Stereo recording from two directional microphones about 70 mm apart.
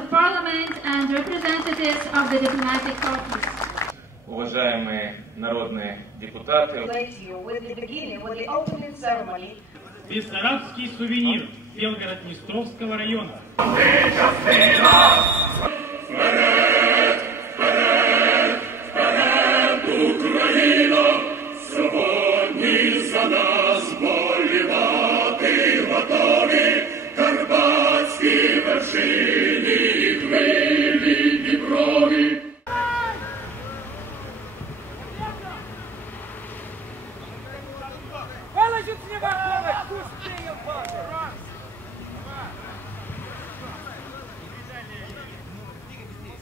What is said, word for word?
Parliament and representatives of the diplomatic corps. Уважаемые народные депутаты. With the beginning, with the opening ceremony. Бессарабский сувенир Белгород-Днестровского района.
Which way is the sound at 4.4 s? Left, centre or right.
Right.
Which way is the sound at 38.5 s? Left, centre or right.
Right.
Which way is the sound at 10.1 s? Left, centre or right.
Left.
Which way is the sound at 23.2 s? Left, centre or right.
Right.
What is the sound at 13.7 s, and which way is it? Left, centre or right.
Music, right.